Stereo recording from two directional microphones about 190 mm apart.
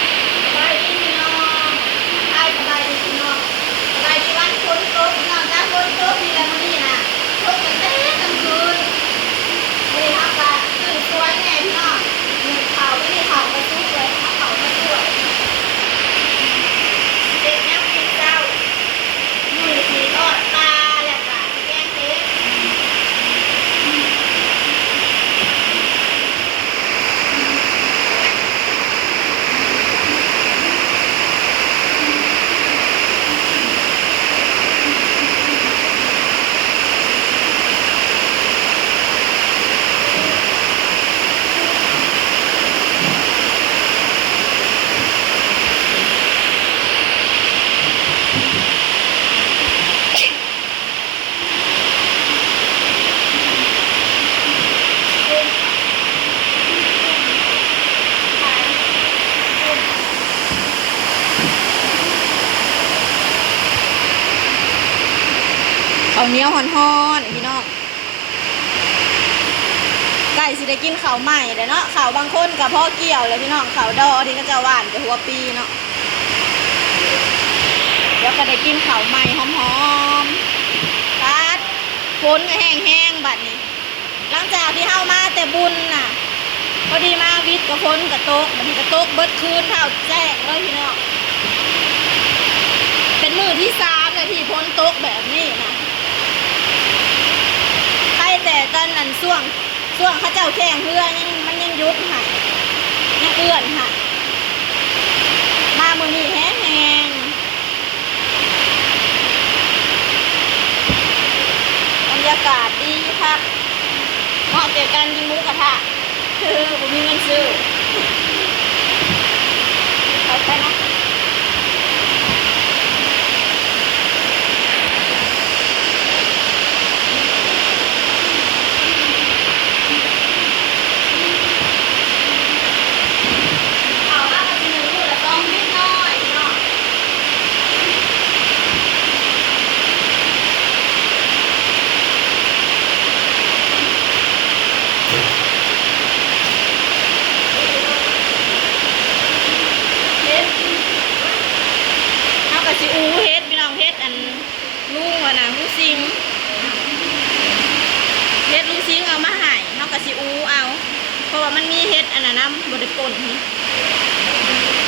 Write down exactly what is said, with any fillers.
สบายดีพี่น้องใช่สบายดีพี่น้องสบายดีวันฝนตกพี่น้องจ้าฝนตกมีอะไรมานี่นะตกกันเต้กลางคืนนี่ครับค่ะตื่นสวยไงพี่น้องมีเข่าไม่มีเข่ากระซุกเลยเข่าไม่สวยเด็กนักกินเจ้ามือสีทอดปลาแหละค่ะแกงเต๊ะข้าวเหนียวฮ้อนๆพี่น้องไก่สิได้กินข้าวใหม่เลยเนาะข้าวบางคนกับพ่อเกี่ยวเลยพี่น้องข้าวดอที่ก็จะหวานกับหัวปีเนาะแล้วก็ได้กินข้าวใหม่หอมๆตัดฝนก็แห้งๆบัดนี้หลังจากที่เข้ามาแต่บุญน่ะพอดีมาวิทย์กับฝนกับตกมันกับตกเบิดคืนเท่าแจ้งเลยพี่น้องเป็นมือที่สามเลยที่ฝนตกแบบนี้นะแต่ตอนนั้นช่วงช่วงเขาเจ้าแข่งเรือยังมันยังยุบหายยังเอื้อนหายมามือนี้แห้งแห้งบรรยากาศดีค่ะเหมาะแก่การกินหมูกระทะคือผมมีเงินซื้อไปไปนะอูเฮ็ดพี่น้องเฮ็ดอันลุงว่านะลุงซิงเฮ็ดลุงซิงเอามาให้เฮาก็สิอูเอาเพราะว่ามันมีเฮ็ดอันนั้นนำบ่ได้ป่นนี่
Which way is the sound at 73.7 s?
15° right (ahead or behind).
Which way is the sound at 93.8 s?
15° right (ahead or behind).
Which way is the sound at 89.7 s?
15° right (ahead or behind).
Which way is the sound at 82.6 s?
20° right (ahead or behind).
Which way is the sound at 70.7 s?
25° right (ahead or behind).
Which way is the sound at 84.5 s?
15° right (ahead or behind).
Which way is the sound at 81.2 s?
20° right (ahead or behind).